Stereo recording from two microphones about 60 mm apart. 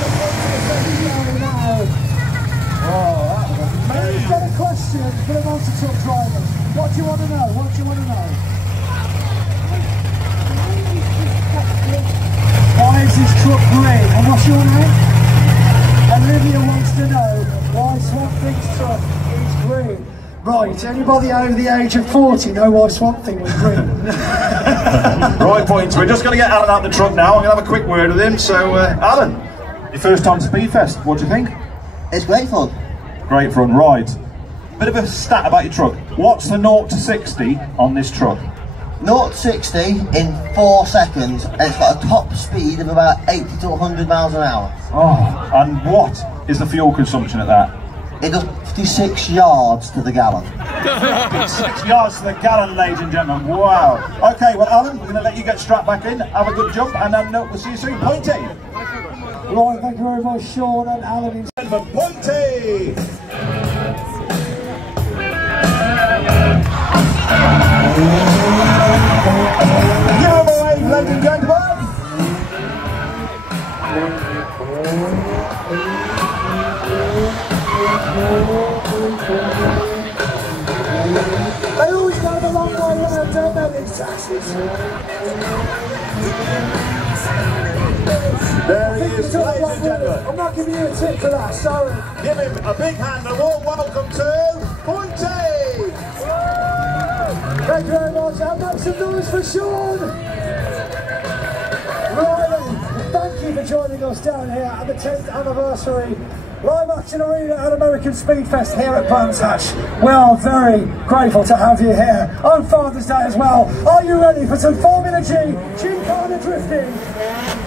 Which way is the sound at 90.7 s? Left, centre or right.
Right.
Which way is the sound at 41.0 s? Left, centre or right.
Centre.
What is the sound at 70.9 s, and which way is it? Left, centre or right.
Speech, right.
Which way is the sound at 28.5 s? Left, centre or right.
Centre.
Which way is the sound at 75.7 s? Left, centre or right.
Centre.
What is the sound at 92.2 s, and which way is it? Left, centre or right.
Speech, centre.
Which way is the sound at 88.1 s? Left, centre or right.
Right.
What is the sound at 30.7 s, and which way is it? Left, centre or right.
A man's voice, centre.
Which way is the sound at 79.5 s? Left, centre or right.
Centre.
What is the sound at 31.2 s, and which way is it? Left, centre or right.
A man's voice, right.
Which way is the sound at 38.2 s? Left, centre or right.
Centre.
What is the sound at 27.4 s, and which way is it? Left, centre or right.
A man's voice, centre.